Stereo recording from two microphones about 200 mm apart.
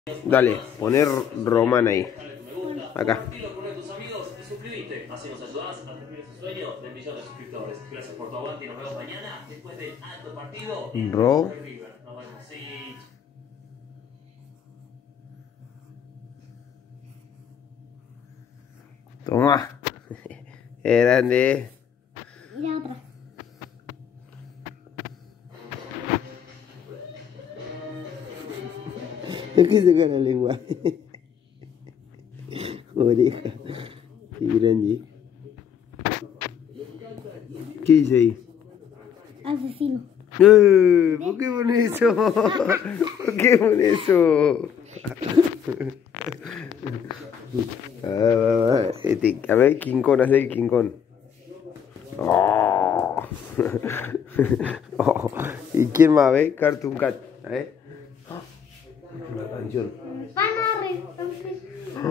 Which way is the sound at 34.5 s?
25° right (ahead or behind).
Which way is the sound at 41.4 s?
20° right (ahead or behind).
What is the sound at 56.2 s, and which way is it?
Speech, 5° left (ahead or behind).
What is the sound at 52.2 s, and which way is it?
Speech, 10° left (ahead or behind).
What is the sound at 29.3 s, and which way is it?
Speech, 25° right (ahead or behind).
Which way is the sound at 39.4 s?
25° right (ahead or behind).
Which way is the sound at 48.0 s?
20° left (ahead or behind).